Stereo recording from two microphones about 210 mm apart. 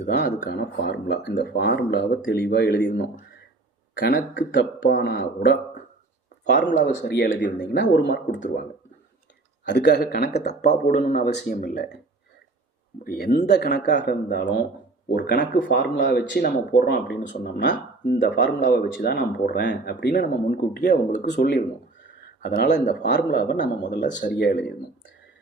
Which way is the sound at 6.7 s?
40° left (ahead or behind).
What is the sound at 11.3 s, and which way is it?
Speech, 45° left (ahead or behind).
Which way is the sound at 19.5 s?
50° left (ahead or behind).